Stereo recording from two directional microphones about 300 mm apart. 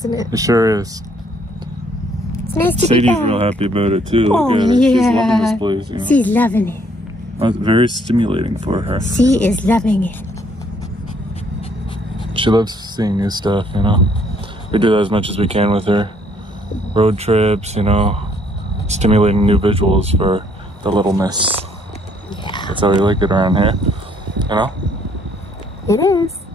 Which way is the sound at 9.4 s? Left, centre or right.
Centre.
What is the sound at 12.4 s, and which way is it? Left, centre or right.
Speech, centre.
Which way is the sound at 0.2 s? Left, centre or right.
Centre.